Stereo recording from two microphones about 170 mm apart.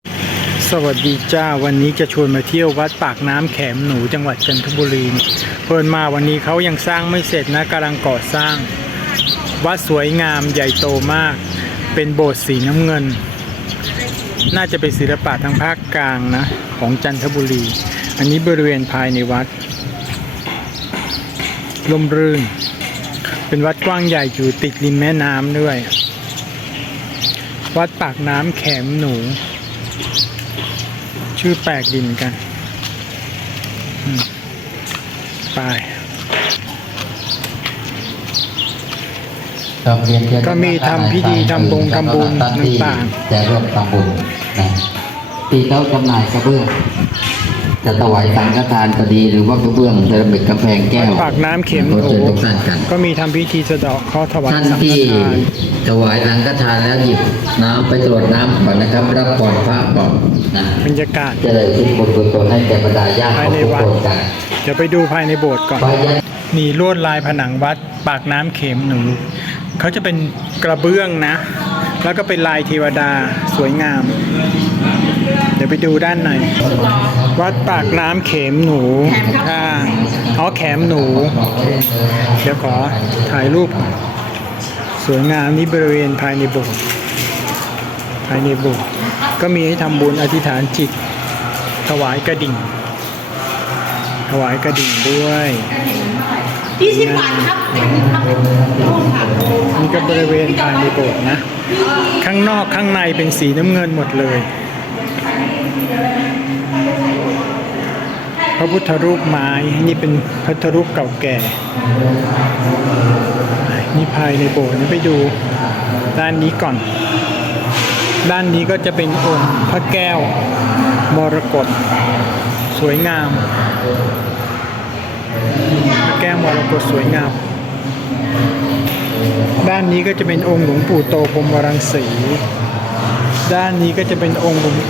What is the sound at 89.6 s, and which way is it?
Speech, 15° right (ahead or behind).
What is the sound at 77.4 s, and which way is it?
Speech, 15° right (ahead or behind).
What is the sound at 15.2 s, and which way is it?
Speech, 5° right (ahead or behind).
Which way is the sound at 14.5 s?
10° right (ahead or behind).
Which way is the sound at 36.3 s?
40° left (ahead or behind).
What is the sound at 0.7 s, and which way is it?
Speech, centre (ahead or behind).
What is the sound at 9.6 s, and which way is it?
Speech, 5° right (ahead or behind).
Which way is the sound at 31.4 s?
Centre (ahead or behind).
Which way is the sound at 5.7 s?
5° right (ahead or behind).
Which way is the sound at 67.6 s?
5° right (ahead or behind).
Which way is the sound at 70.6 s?
10° right (ahead or behind).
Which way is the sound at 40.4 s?
5° right (ahead or behind).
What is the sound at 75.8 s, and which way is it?
Speech, 15° right (ahead or behind).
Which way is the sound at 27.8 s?
Centre (ahead or behind).